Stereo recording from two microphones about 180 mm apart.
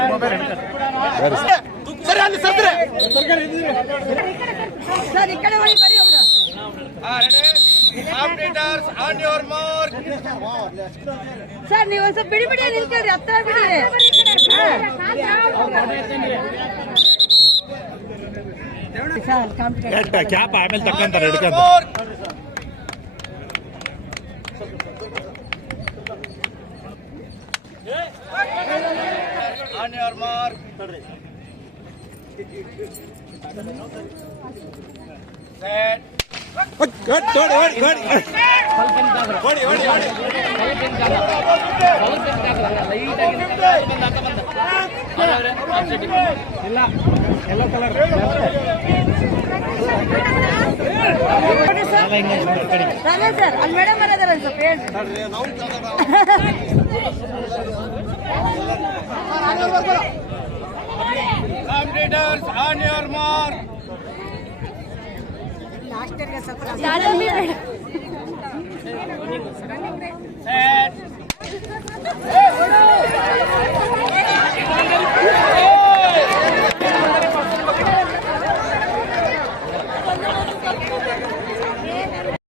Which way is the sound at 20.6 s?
50° left (ahead or behind).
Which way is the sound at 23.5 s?
55° left (ahead or behind).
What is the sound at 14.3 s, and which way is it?
Speech, 65° right (ahead or behind).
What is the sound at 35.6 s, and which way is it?
Speech, 30° left (ahead or behind).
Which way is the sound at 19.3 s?
50° right (ahead or behind).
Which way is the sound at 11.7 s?
60° right (ahead or behind).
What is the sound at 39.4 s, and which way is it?
Speech, 35° left (ahead or behind).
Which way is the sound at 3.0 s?
35° left (ahead or behind).